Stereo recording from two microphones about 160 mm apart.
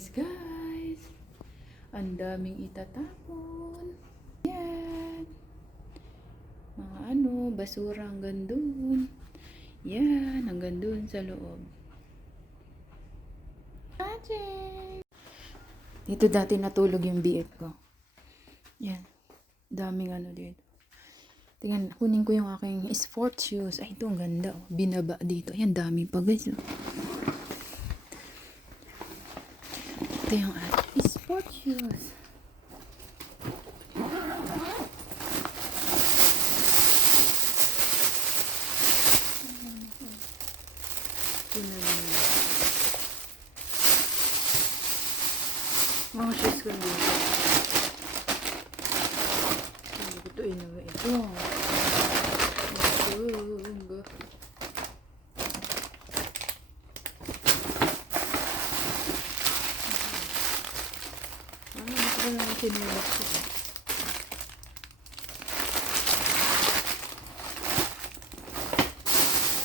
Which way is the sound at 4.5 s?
20° right (ahead or behind).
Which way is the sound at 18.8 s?
15° right (ahead or behind).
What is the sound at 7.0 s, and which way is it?
Speech, 15° right (ahead or behind).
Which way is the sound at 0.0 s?
Centre (ahead or behind).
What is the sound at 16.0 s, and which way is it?
Speech, 10° right (ahead or behind).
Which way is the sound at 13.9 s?
20° right (ahead or behind).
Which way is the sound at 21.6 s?
20° right (ahead or behind).